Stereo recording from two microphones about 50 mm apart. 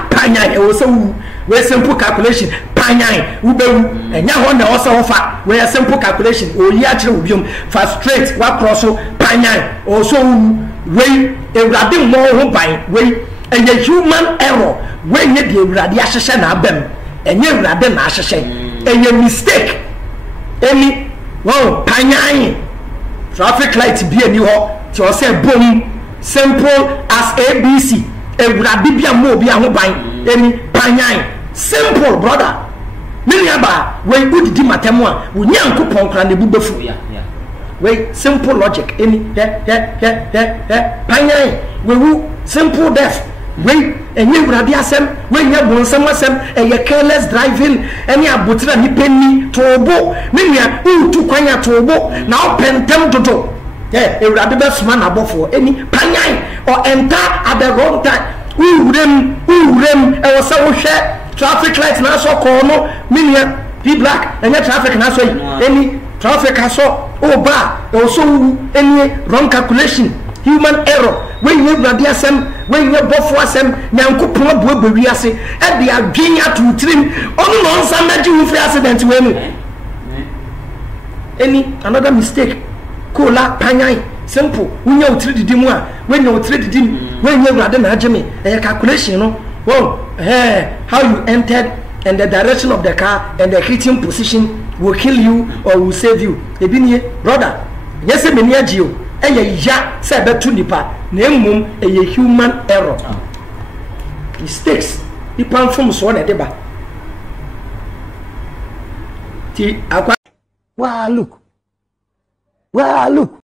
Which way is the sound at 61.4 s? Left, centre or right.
Centre.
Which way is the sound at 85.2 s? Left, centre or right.
Centre.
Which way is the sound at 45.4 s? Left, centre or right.
Centre.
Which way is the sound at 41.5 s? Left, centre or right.
Centre.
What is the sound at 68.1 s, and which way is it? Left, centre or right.
A woman's voice, centre.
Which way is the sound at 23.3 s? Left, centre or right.
Centre.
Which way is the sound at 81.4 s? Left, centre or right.
Centre.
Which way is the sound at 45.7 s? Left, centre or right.
Centre.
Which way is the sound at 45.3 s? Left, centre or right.
Centre.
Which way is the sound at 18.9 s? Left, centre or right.
Centre.